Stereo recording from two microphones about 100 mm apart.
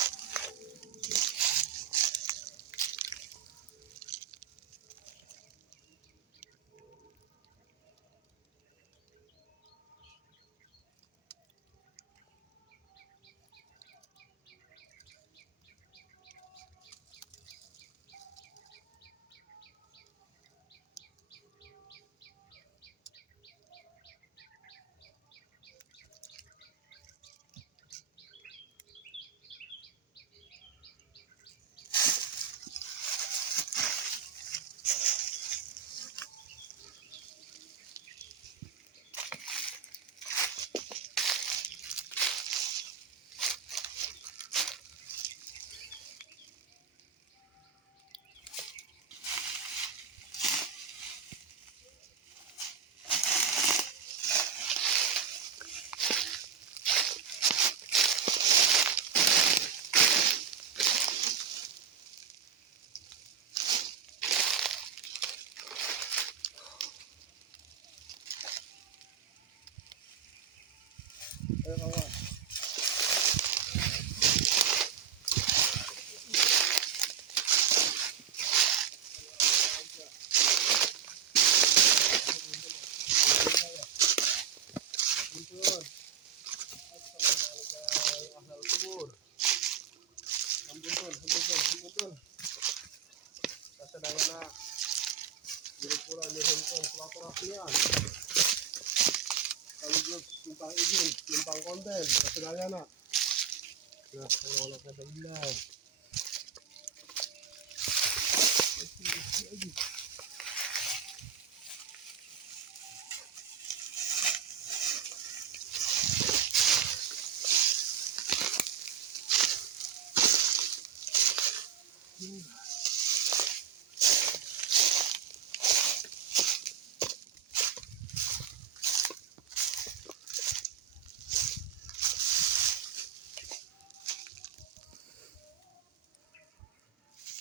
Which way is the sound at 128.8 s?
30° right (ahead or behind).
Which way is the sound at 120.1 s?
25° right (ahead or behind).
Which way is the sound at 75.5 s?
20° right (ahead or behind).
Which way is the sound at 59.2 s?
5° right (ahead or behind).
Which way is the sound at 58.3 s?
40° right (ahead or behind).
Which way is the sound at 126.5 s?
Centre (ahead or behind).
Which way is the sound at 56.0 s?
Centre (ahead or behind).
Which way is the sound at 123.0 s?
35° right (ahead or behind).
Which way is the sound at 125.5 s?
40° right (ahead or behind).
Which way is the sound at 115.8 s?
30° right (ahead or behind).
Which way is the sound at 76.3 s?
Centre (ahead or behind).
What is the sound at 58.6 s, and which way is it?
Crumpling, 20° right (ahead or behind).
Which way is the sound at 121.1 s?
20° right (ahead or behind).